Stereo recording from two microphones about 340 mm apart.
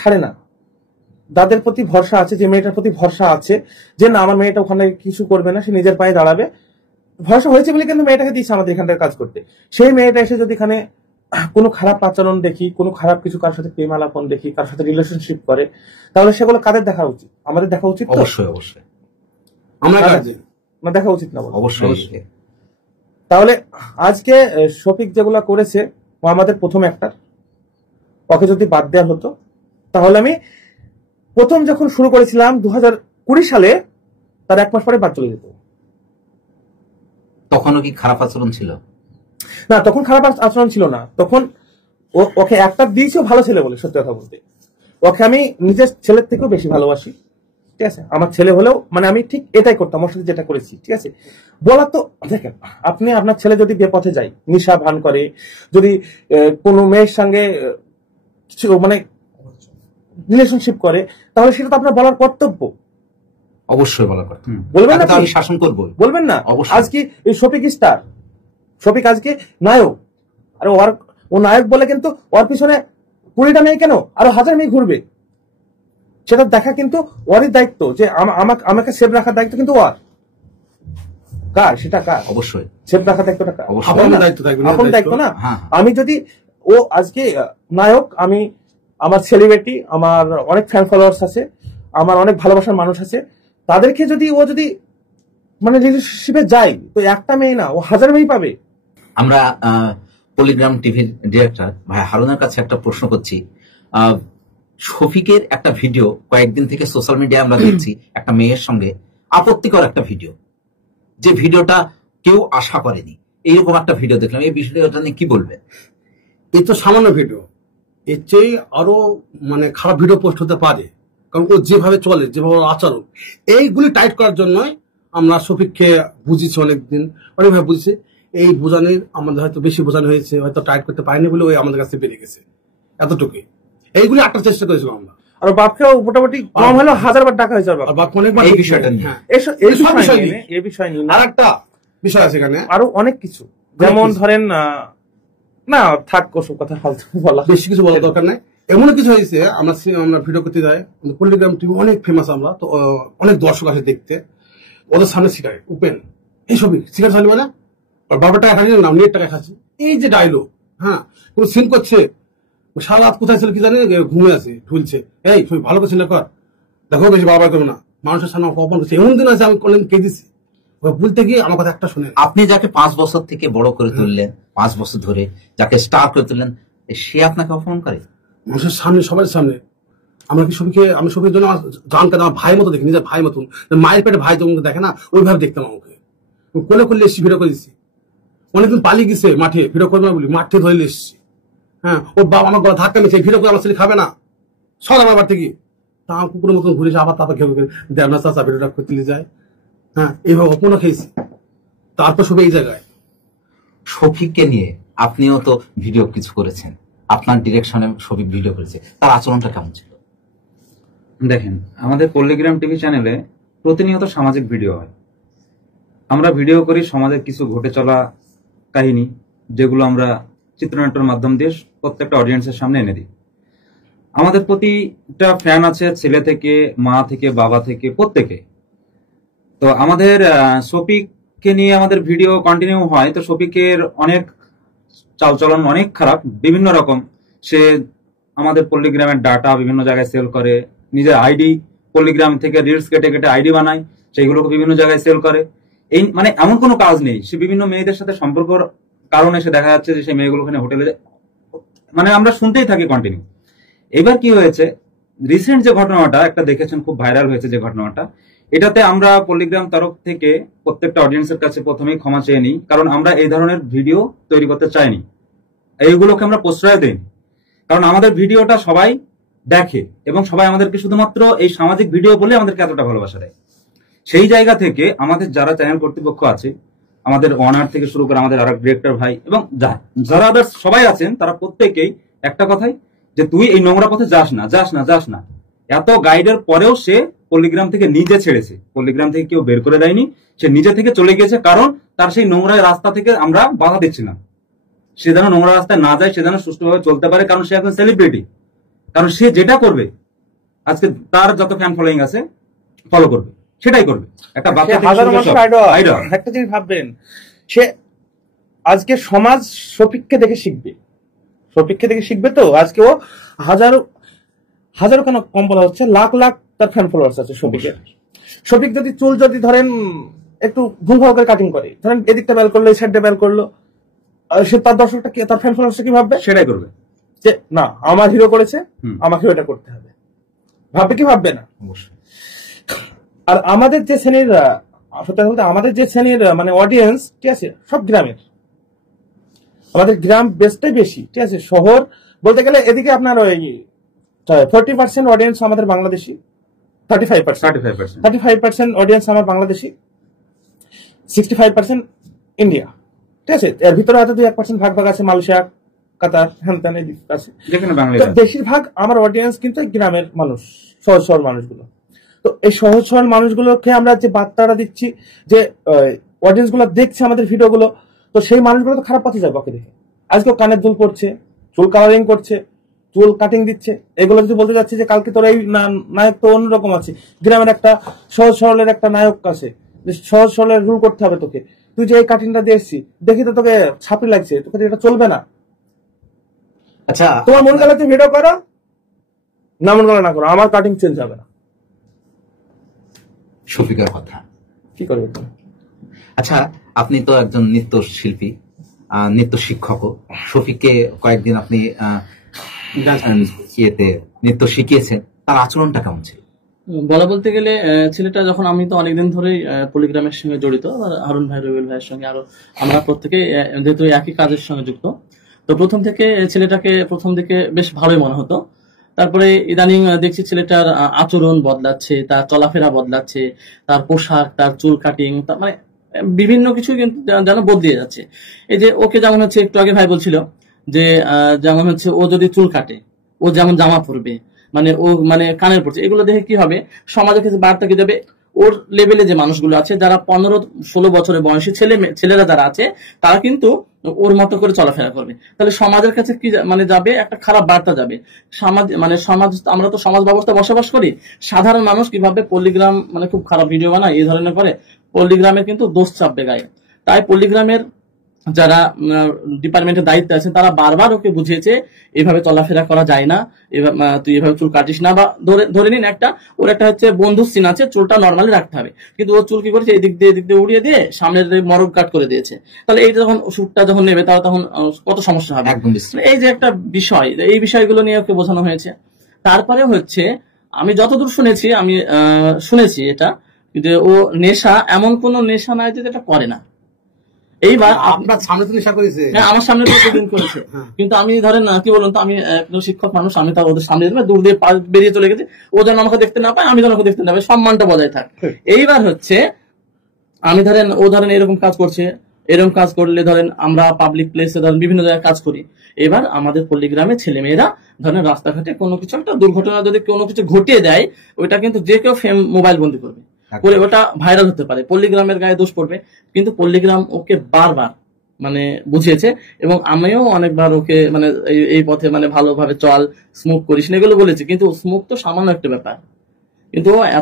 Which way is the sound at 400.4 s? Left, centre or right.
Left.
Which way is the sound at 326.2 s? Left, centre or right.
Left.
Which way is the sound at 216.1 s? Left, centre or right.
Left.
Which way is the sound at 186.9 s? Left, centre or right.
Right.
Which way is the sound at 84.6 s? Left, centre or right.
Centre.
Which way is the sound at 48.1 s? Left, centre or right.
Centre.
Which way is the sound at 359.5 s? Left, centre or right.
Centre.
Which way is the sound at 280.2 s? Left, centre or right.
Left.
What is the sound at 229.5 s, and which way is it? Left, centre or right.
Speech, left.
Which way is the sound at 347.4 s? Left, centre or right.
Left.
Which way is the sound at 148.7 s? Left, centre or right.
Right.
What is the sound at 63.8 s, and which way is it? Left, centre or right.
Speech, left.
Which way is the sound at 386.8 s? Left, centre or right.
Left.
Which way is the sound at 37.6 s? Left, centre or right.
Left.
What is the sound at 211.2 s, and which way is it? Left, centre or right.
A man's voice, left.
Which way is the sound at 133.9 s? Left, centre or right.
Right.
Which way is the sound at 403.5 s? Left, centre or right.
Left.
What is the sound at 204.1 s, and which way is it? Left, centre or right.
Speech, left.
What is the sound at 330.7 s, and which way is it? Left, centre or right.
A man's voice, centre.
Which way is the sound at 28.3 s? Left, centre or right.
Centre.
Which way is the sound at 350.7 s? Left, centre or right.
Centre.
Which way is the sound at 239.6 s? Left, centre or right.
Left.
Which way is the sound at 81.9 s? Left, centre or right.
Centre.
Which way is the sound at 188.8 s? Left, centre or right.
Right.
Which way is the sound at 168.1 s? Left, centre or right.
Right.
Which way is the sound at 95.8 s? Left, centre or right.
Centre.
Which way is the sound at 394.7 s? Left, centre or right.
Centre.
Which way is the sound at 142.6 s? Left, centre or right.
Centre.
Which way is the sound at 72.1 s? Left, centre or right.
Centre.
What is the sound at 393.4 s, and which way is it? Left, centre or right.
Speech, left.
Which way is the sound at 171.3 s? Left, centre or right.
Right.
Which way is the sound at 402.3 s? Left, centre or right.
Centre.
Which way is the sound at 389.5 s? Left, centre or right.
Centre.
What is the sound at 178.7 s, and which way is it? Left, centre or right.
A man's voice, right.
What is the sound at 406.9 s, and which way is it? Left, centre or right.
A woman's voice, right.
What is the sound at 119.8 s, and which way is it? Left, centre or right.
A man's voice, right.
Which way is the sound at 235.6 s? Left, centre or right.
Left.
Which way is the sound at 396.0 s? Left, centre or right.
Left.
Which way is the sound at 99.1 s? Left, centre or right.
Left.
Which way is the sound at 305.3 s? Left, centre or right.
Centre.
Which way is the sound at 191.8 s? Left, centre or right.
Right.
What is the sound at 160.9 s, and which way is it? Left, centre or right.
A man's voice, right.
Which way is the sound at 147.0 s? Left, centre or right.
Centre.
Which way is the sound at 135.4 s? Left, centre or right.
Centre.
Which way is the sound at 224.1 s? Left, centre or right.
Left.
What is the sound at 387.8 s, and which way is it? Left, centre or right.
Speech, centre.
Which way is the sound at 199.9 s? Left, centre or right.
Right.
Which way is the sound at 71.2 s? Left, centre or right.
Centre.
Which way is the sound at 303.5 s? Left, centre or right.
Left.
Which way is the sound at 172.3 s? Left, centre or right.
Left.